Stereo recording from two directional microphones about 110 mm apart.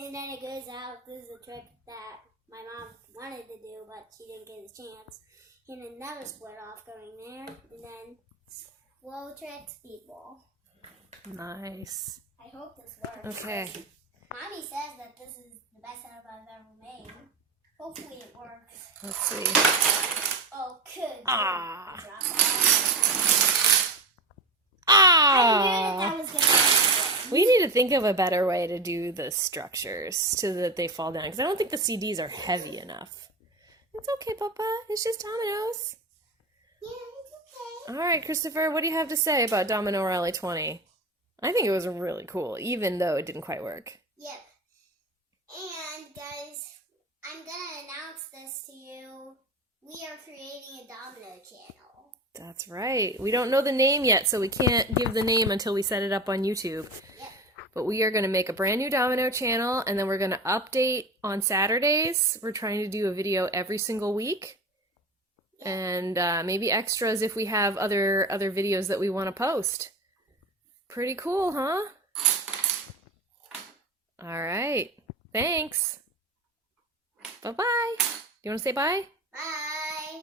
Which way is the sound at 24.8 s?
35° right (ahead or behind).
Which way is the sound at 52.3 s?
30° right (ahead or behind).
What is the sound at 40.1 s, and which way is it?
Speech, 30° right (ahead or behind).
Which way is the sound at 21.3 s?
30° right (ahead or behind).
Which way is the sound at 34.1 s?
35° right (ahead or behind).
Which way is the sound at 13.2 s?
25° right (ahead or behind).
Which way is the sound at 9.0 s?
5° right (ahead or behind).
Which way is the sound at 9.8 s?
25° right (ahead or behind).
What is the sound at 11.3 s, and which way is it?
Speech, 30° right (ahead or behind).